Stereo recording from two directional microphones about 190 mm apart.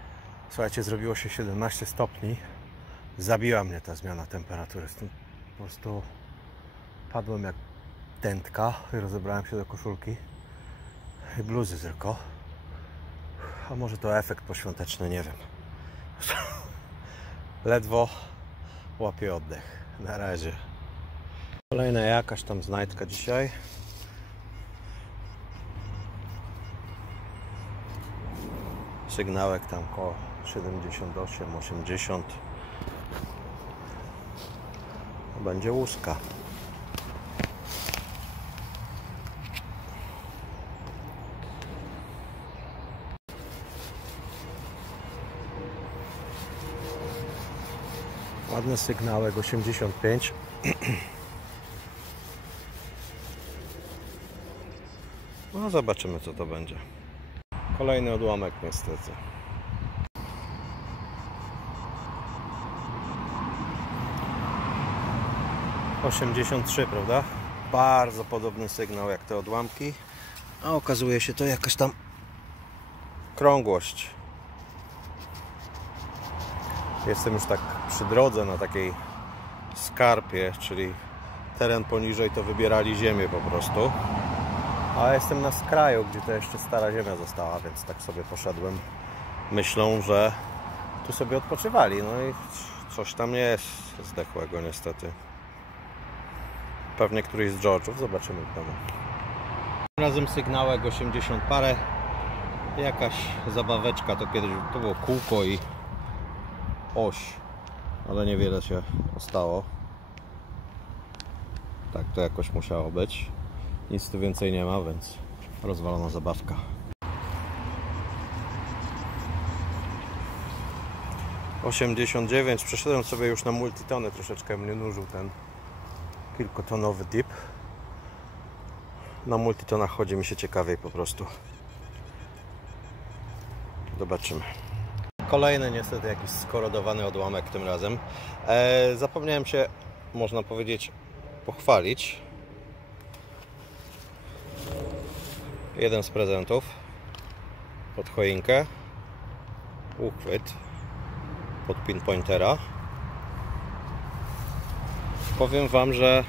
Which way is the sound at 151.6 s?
10° right (ahead or behind).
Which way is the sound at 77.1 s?
10° left (ahead or behind).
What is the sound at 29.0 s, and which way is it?
Speech, 5° left (ahead or behind).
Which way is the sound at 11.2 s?
10° right (ahead or behind).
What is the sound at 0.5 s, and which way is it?
Speech, centre (ahead or behind).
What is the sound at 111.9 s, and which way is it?
Speech, 5° left (ahead or behind).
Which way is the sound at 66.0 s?
5° right (ahead or behind).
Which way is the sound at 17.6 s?
Centre (ahead or behind).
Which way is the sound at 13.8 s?
15° left (ahead or behind).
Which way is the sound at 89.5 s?
Centre (ahead or behind).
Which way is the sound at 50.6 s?
Centre (ahead or behind).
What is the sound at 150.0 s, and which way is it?
Speech, 10° right (ahead or behind).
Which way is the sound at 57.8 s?
5° left (ahead or behind).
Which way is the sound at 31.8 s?
Centre (ahead or behind).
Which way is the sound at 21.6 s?
10° left (ahead or behind).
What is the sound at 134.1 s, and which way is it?
Speech, centre (ahead or behind).